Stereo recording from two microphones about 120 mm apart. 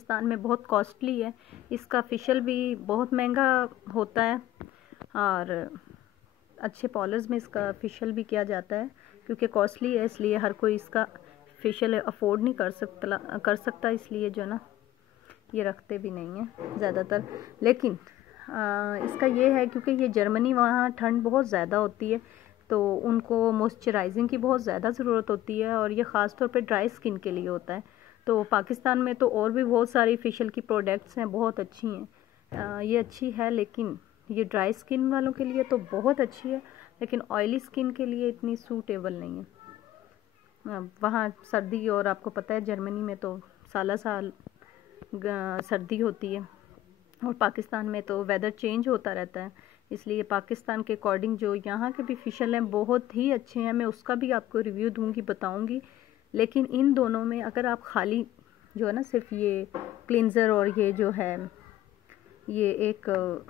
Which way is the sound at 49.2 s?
20° right (ahead or behind).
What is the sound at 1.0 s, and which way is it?
A woman's voice, centre (ahead or behind).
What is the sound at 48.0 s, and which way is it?
A woman's voice, 10° left (ahead or behind).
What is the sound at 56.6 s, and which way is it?
Speech, 15° right (ahead or behind).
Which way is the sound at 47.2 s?
5° right (ahead or behind).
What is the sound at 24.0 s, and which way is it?
Speech, 5° left (ahead or behind).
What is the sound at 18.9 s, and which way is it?
Speech, 15° right (ahead or behind).